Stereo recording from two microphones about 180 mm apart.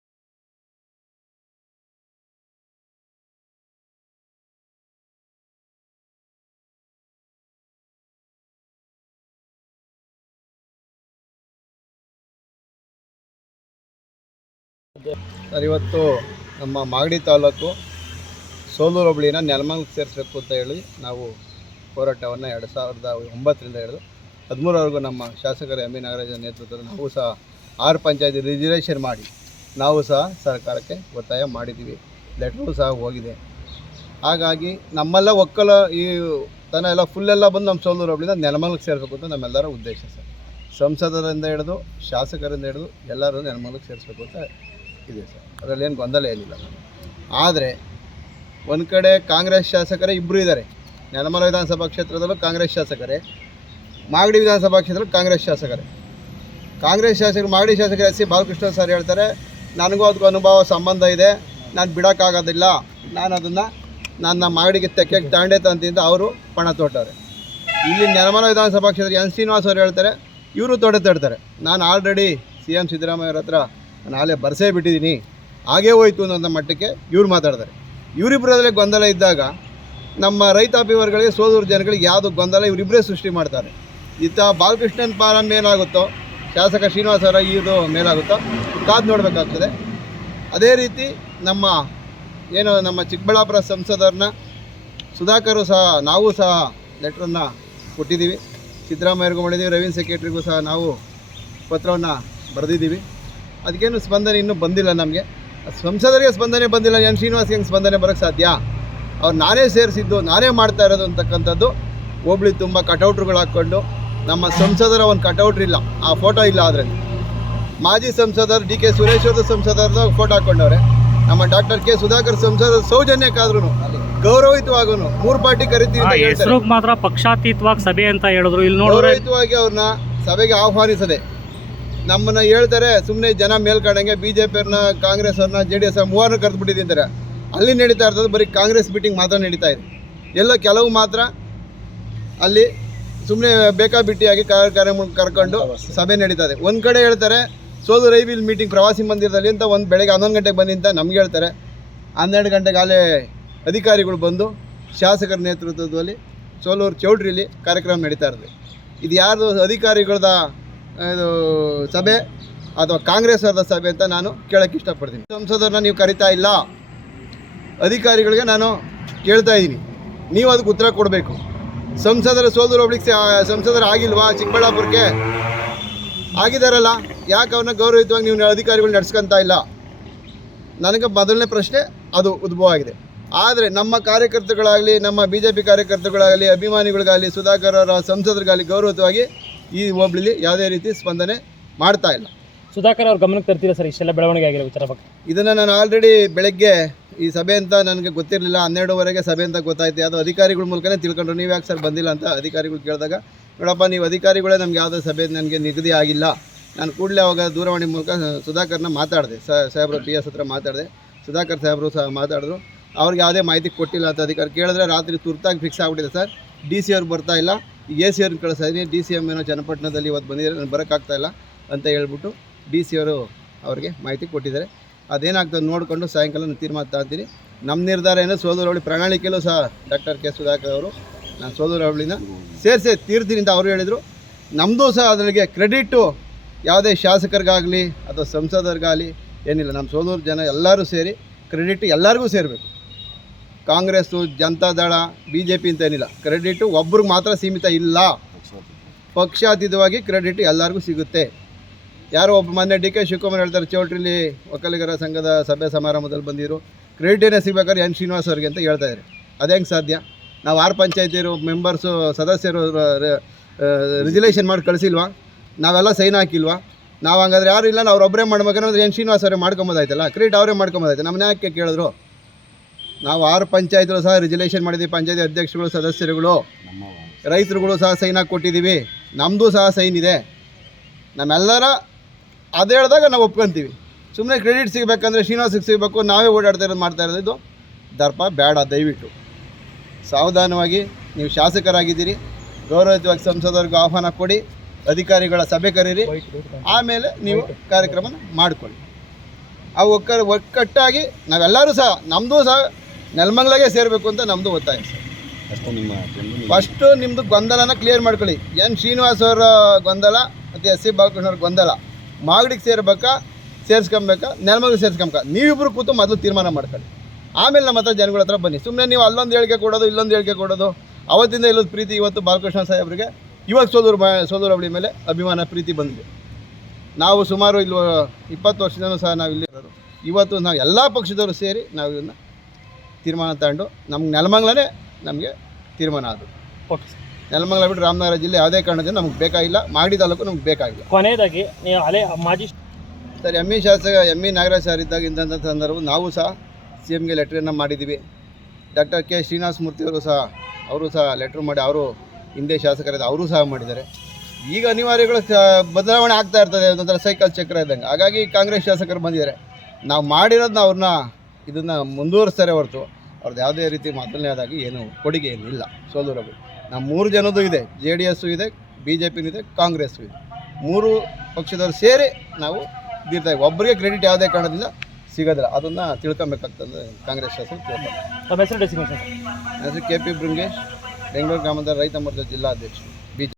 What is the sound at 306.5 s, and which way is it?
A man's voice, 15° right (ahead or behind).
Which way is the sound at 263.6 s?
10° right (ahead or behind).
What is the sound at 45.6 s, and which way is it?
A man's voice, 10° right (ahead or behind).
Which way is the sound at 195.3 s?
10° right (ahead or behind).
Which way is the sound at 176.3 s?
15° right (ahead or behind).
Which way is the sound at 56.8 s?
15° right (ahead or behind).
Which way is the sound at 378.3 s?
35° left (ahead or behind).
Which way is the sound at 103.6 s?
15° right (ahead or behind).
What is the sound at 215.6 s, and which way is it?
Speech, 15° right (ahead or behind).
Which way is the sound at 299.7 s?
20° right (ahead or behind).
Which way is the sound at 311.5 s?
15° right (ahead or behind).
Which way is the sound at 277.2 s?
15° right (ahead or behind).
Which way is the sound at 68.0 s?
15° right (ahead or behind).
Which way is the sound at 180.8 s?
15° right (ahead or behind).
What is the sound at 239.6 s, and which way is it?
A man's voice, 15° right (ahead or behind).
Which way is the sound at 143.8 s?
10° right (ahead or behind).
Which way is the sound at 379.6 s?
15° right (ahead or behind).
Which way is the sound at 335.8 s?
10° right (ahead or behind).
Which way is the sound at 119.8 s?
15° right (ahead or behind).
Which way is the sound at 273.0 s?
15° right (ahead or behind).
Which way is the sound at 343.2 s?
15° right (ahead or behind).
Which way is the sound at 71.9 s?
15° right (ahead or behind).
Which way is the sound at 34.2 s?
10° right (ahead or behind).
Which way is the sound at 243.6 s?
15° right (ahead or behind).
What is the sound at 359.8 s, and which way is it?
A man's voice, 10° right (ahead or behind).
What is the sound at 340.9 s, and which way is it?
Speech, 30° left (ahead or behind).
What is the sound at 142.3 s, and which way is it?
Speech, 15° right (ahead or behind).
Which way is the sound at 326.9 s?
10° right (ahead or behind).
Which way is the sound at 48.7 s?
10° right (ahead or behind).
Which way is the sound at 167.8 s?
15° right (ahead or behind).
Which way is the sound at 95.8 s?
15° right (ahead or behind).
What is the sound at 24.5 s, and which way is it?
A man's voice, 10° right (ahead or behind).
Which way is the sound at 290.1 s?
15° right (ahead or behind).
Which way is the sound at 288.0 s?
15° right (ahead or behind).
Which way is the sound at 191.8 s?
15° right (ahead or behind).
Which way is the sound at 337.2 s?
10° right (ahead or behind).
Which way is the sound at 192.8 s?
35° left (ahead or behind).